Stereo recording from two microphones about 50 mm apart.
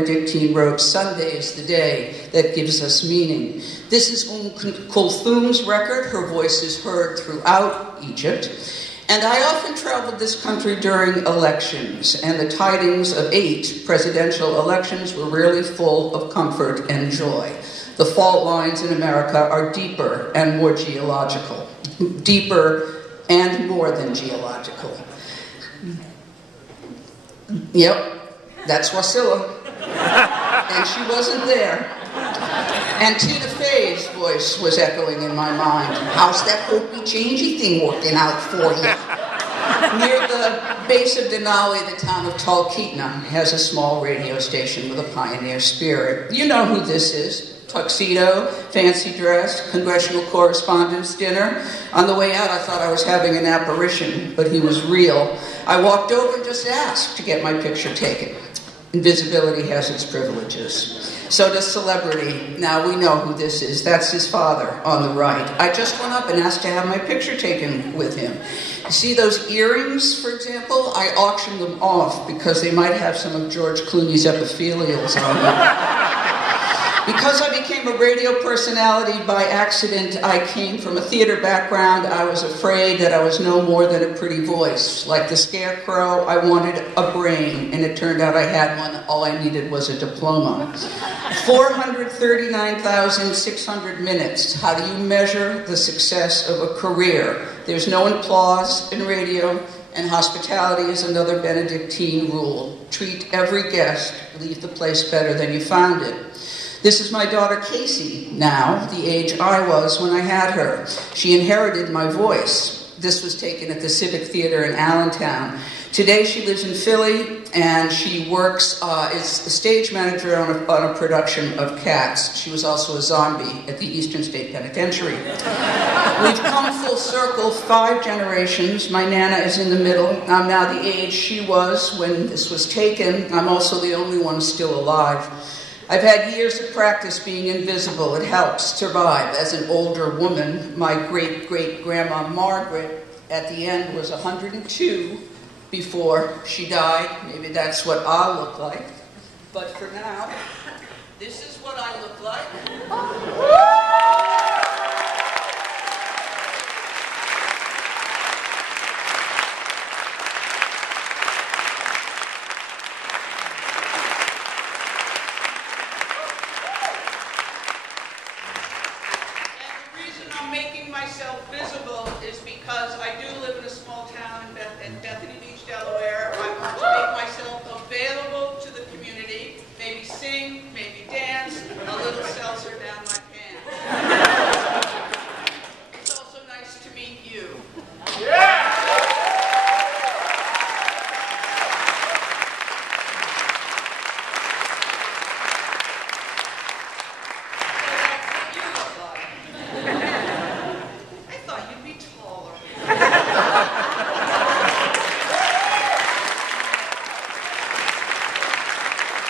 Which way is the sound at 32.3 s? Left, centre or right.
Centre.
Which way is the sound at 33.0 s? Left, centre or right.
Centre.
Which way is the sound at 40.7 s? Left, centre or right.
Centre.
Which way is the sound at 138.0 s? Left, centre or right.
Centre.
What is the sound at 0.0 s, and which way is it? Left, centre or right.
A woman's voice, centre.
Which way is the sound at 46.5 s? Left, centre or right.
Centre.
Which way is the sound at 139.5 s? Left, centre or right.
Centre.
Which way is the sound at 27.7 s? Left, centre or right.
Centre.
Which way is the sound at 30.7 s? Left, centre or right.
Centre.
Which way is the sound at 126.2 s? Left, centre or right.
Centre.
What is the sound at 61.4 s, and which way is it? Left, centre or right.
A man's voice, centre.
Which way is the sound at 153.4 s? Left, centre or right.
Centre.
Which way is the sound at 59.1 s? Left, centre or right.
Centre.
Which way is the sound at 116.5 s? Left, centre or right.
Centre.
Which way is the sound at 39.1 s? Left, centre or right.
Centre.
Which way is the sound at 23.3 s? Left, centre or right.
Centre.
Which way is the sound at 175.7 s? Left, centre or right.
Centre.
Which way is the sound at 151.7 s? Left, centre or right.
Centre.